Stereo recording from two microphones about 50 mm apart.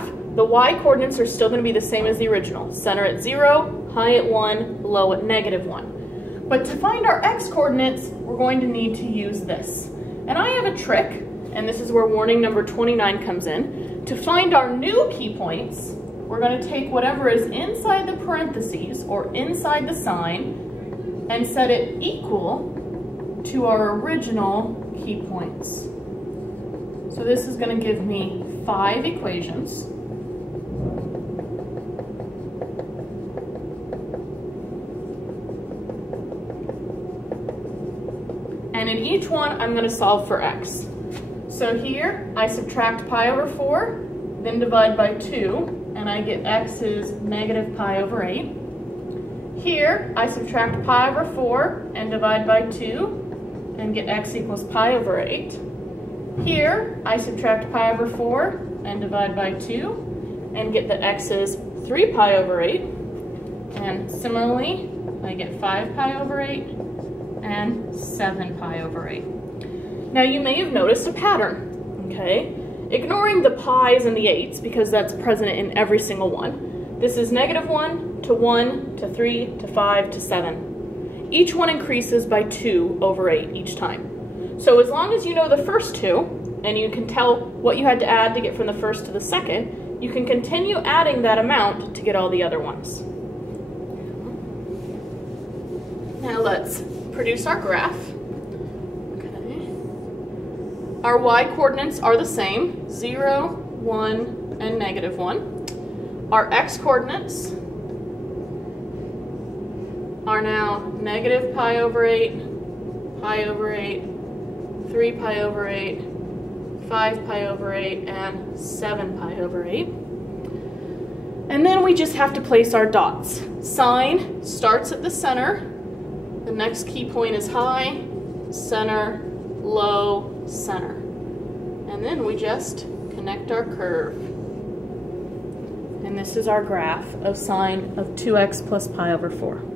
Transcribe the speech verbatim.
The y coordinates are still going to be the same as the original. Center at zero, high at one, low at negative one. But to find our x coordinates, we're going to need to use this. And I have a trick, and this is where warning number twenty-nine comes in. To find our new key points, we're going to take whatever is inside the parentheses or inside the sign and set it equal to our original key points. So this is going to give me five equations. And in each one, I'm going to solve for x. So here, I subtract pi over four, then divide by two, and I get x is negative pi over eight. Here, I subtract pi over four and divide by two, and get x equals pi over eight. Here, I subtract pi over four and divide by two, and get that x is three pi over eight. And similarly, I get five pi over eight and seven pi over eight. Now you may have noticed a pattern, okay? Ignoring the pi's and the eights, because that's present in every single one. This is negative one to one to three to five to seven. Each one increases by two over eight each time. So as long as you know the first two, and you can tell what you had to add to get from the first to the second, you can continue adding that amount to get all the other ones. Now let's produce our graph. Our y coordinates are the same, zero, one, and negative one. Our x coordinates are now negative pi over eight, pi over eight, three pi over eight, five pi over eight, and seven pi over eight. And then we just have to place our dots. Sine starts at the center. The next key point is high, center, low, center. And then we just connect our curve. And this is our graph of sine of two x plus pi over four.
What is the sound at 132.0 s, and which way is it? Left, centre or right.
A woman's voice, centre.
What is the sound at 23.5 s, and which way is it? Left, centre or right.
A woman's voice, left.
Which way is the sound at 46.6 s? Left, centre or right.
Left.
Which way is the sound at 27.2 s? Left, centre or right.
Left.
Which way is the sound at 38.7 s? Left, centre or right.
Left.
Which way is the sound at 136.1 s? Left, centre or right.
Right.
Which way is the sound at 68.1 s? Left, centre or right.
Left.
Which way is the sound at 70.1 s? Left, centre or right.
Left.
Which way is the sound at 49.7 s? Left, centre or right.
Left.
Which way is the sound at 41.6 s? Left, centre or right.
Left.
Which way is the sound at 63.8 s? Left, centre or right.
Left.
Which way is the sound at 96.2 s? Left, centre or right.
Centre.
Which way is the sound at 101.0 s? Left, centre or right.
Centre.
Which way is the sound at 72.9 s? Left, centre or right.
Left.